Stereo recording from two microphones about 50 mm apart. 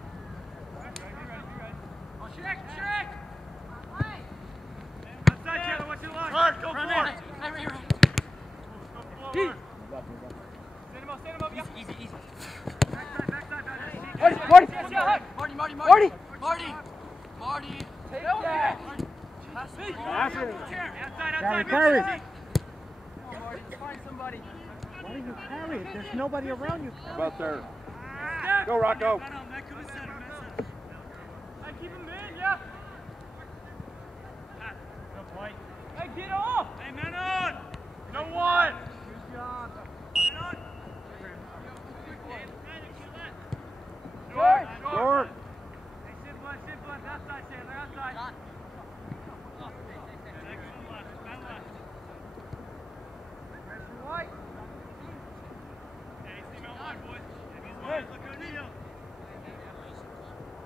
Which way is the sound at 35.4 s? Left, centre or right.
Centre.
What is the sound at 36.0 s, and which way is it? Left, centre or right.
Speech, right.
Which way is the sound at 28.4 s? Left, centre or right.
Right.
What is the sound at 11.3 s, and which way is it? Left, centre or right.
Music, centre.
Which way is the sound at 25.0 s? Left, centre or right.
Centre.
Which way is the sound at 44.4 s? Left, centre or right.
Centre.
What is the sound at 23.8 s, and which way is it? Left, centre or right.
Vehicle, left.